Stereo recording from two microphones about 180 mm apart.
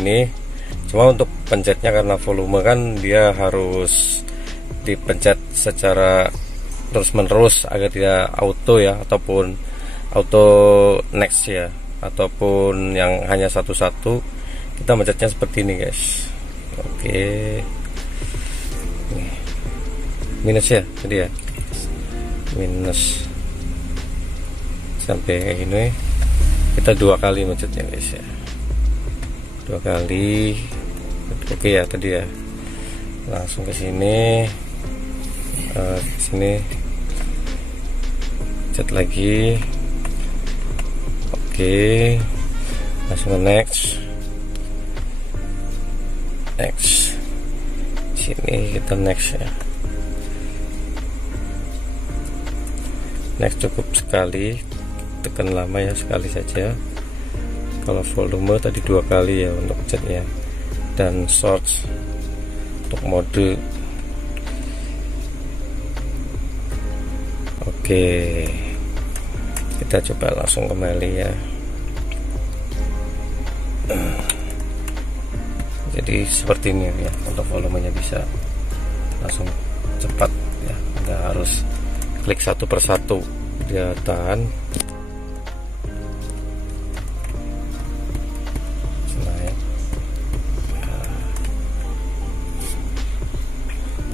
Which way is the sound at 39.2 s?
Centre (ahead or behind).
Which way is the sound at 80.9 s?
10° right (ahead or behind).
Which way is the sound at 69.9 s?
Centre (ahead or behind).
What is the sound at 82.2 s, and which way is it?
Speech, 5° left (ahead or behind).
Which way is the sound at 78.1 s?
5° left (ahead or behind).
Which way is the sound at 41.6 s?
Centre (ahead or behind).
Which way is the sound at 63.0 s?
Centre (ahead or behind).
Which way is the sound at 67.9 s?
Centre (ahead or behind).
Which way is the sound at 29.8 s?
Centre (ahead or behind).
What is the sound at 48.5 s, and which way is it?
Speech, centre (ahead or behind).